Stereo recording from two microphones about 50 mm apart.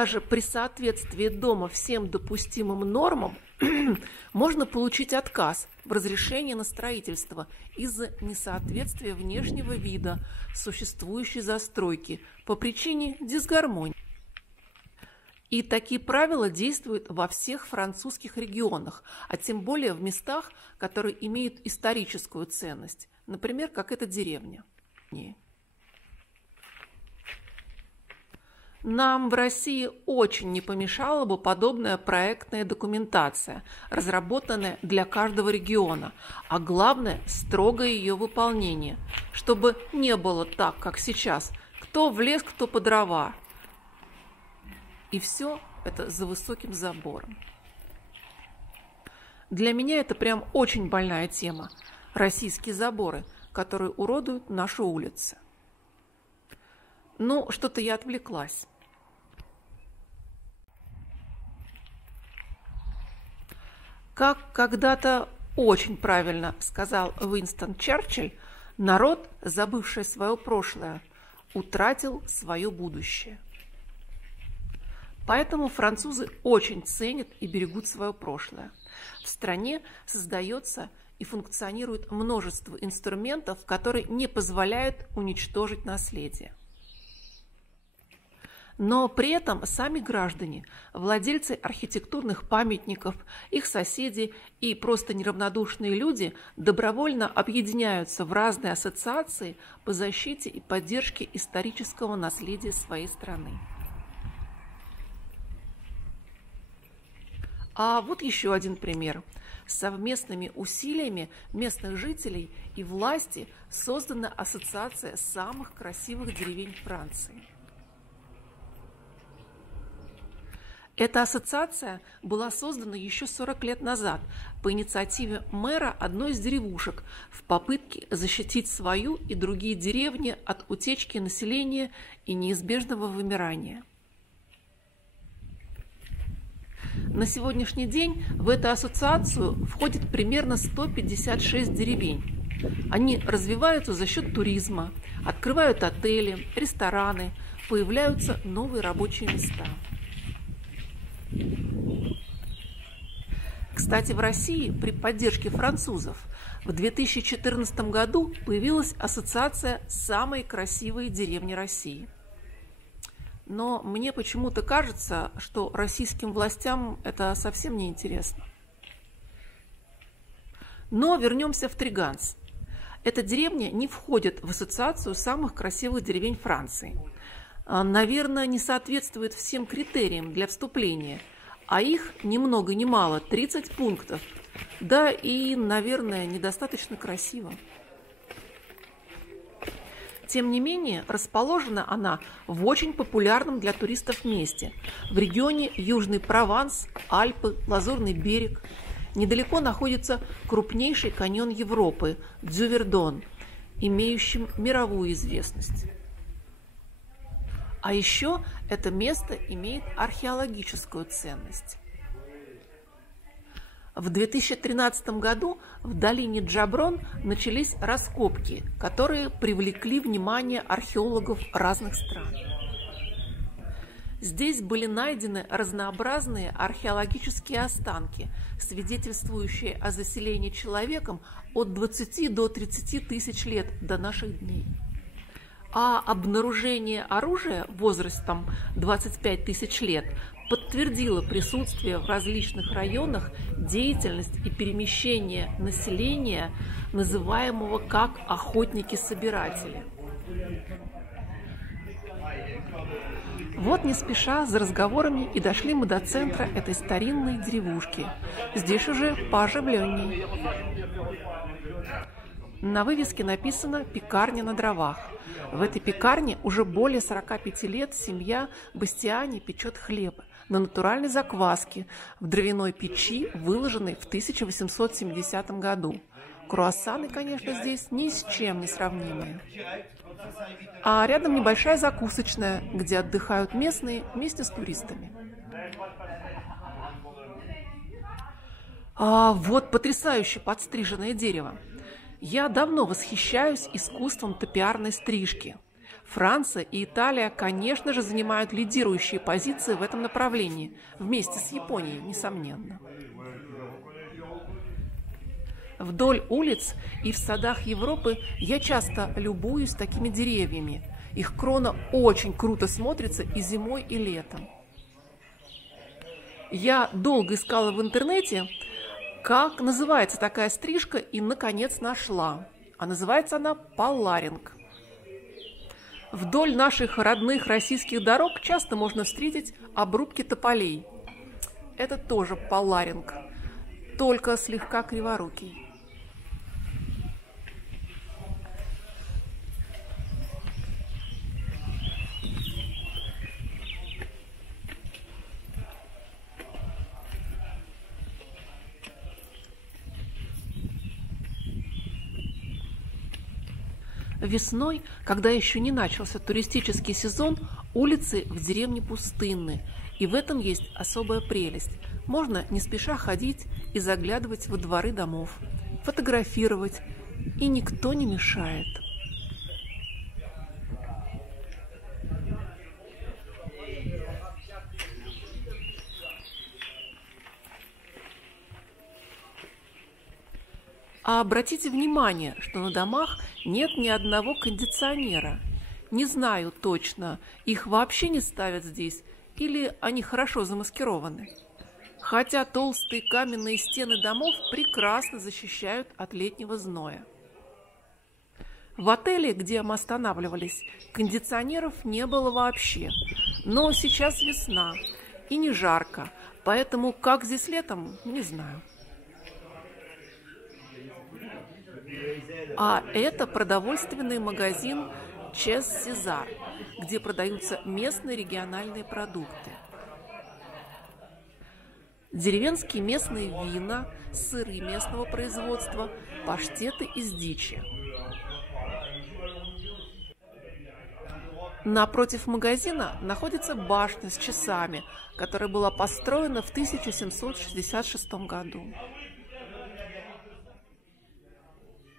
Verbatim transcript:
Даже при соответствии дома всем допустимым нормам можно получить отказ в разрешении на строительство из-за несоответствия внешнего вида существующей застройки по причине дисгармонии. И такие правила действуют во всех французских регионах, а тем более в местах, которые имеют историческую ценность, например, как эта деревня. Нам в России очень не помешала бы подобная проектная документация, разработанная для каждого региона, а главное – строгое ее выполнение, чтобы не было так, как сейчас, кто в лес, кто по дрова. И все это за высоким забором. Для меня это прям очень больная тема – российские заборы, которые уродуют наши улицы. Ну, что-то я отвлеклась. Как когда-то очень правильно сказал Уинстон Черчилль, народ, забывший свое прошлое, утратил свое будущее. Поэтому французы очень ценят и берегут свое прошлое. В стране создается и функционирует множество инструментов, которые не позволяют уничтожить наследие. Но при этом сами граждане, владельцы архитектурных памятников, их соседи и просто неравнодушные люди добровольно объединяются в разные ассоциации по защите и поддержке исторического наследия своей страны. А вот еще один пример. Совместными усилиями местных жителей и власти создана ассоциация самых красивых деревень Франции. Эта ассоциация была создана еще сорок лет назад по инициативе мэра одной из деревушек в попытке защитить свою и другие деревни от утечки населения и неизбежного вымирания. На сегодняшний день в эту ассоциацию входит примерно сто пятьдесят шесть деревень. Они развиваются за счет туризма, открывают отели, рестораны, появляются новые рабочие места. Кстати, в России при поддержке французов в две тысячи четырнадцатом году появилась ассоциация «Самые красивые деревни России». Но мне почему-то кажется, что российским властям это совсем не интересно. Но вернемся в Триганс. Эта деревня не входит в ассоциацию самых красивых деревень Франции. Наверное, не соответствует всем критериям для вступления, а их ни много ни мало тридцать пунктов. Да и, наверное, недостаточно красиво. Тем не менее, расположена она в очень популярном для туристов месте, в регионе Южный Прованс, Альпы, Лазурный берег. Недалеко находится крупнейший каньон Европы – Дзювердон, имеющий мировую известность. А еще это место имеет археологическую ценность. В две тысячи тринадцатом году в долине Джаброн начались раскопки, которые привлекли внимание археологов разных стран. Здесь были найдены разнообразные археологические останки, свидетельствующие о заселении человеком от двадцати до тридцати тысяч лет до наших дней. А обнаружение оружия возрастом двадцать пять тысяч лет подтвердило присутствие в различных районах деятельность и перемещение населения, называемого как охотники-собиратели. Вот не спеша за разговорами и дошли мы до центра этой старинной деревушки. Здесь уже пооживленней. На вывеске написано «Пекарня на дровах». В этой пекарне уже более сорока пяти лет семья Бастиани печет хлеб на натуральной закваске в дровяной печи, выложенной в тысяча восемьсот семидесятом году. Круассаны, конечно, здесь ни с чем не сравнимые. А рядом небольшая закусочная, где отдыхают местные вместе с туристами. А вот потрясающе подстриженное дерево. Я давно восхищаюсь искусством топиарной стрижки. Франция и Италия, конечно же, занимают лидирующие позиции в этом направлении, вместе с Японией, несомненно. Вдоль улиц и в садах Европы я часто любуюсь такими деревьями. Их крона очень круто смотрится и зимой, и летом. Я долго искала в интернете, как называется такая стрижка, и, наконец, нашла. А называется она поларинг. Вдоль наших родных российских дорог часто можно встретить обрубки тополей. Это тоже поларинг, только слегка криворукий. Весной, когда еще не начался туристический сезон, улицы в деревне пустынны, и в этом есть особая прелесть. Можно не спеша ходить и заглядывать во дворы домов, фотографировать, и никто не мешает. А обратите внимание, что на домах нет ни одного кондиционера. Не знаю точно, их вообще не ставят здесь, или они хорошо замаскированы. Хотя толстые каменные стены домов прекрасно защищают от летнего зноя. В отеле, где мы останавливались, кондиционеров не было вообще. Но сейчас весна и не жарко, поэтому как здесь летом, не знаю. А это продовольственный магазин Чес Сезар, где продаются местные региональные продукты. Деревенские местные вина, сыры местного производства, паштеты из дичи. Напротив магазина находится башня с часами, которая была построена в тысяча семьсот шестьдесят шестом году.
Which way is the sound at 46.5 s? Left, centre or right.
Left.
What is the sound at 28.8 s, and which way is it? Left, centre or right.
A woman's voice, left.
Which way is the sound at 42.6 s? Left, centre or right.
Left.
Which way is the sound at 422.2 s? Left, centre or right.
Left.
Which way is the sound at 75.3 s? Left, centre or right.
Left.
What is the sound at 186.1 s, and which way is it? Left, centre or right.
A woman's voice, left.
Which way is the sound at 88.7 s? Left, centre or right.
Left.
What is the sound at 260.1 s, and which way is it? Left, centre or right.
A man's voice, left.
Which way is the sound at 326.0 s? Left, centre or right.
Left.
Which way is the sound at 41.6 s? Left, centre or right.
Left.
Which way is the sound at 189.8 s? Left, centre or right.
Left.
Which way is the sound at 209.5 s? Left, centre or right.
Left.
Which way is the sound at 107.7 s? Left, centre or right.
Left.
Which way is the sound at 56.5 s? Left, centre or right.
Left.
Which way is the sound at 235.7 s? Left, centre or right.
Left.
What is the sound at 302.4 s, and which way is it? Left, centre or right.
A man's voice, left.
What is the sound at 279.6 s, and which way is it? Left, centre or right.
A man's voice, centre.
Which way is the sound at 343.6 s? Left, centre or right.
Centre.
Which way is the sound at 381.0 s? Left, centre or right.
Left.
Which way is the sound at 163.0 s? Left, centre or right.
Left.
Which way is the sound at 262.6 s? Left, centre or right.
Left.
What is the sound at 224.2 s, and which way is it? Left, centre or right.
A woman's voice, left.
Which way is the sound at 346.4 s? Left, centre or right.
Right.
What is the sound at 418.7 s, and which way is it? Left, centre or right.
Speech, left.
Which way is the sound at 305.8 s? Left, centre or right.
Left.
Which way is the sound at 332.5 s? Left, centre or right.
Left.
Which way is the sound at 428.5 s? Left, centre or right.
Centre.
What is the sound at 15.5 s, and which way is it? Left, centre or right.
Speech, left.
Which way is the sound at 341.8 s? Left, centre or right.
Right.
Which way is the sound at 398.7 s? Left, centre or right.
Left.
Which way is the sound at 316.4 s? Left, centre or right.
Left.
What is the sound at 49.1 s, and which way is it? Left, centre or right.
Speech, left.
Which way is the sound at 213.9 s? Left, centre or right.
Left.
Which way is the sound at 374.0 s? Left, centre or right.
Right.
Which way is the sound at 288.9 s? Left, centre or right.
Left.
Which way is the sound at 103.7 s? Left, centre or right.
Centre.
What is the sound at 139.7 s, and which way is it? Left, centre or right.
Speech, left.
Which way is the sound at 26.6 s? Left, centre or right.
Right.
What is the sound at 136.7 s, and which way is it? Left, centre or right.
A woman's voice, left.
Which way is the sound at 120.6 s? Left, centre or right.
Left.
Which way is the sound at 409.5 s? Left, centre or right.
Centre.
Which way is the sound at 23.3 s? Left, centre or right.
Left.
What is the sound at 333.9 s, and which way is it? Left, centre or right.
Speech, left.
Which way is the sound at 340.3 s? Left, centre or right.
Right.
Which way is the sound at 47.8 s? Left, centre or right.
Right.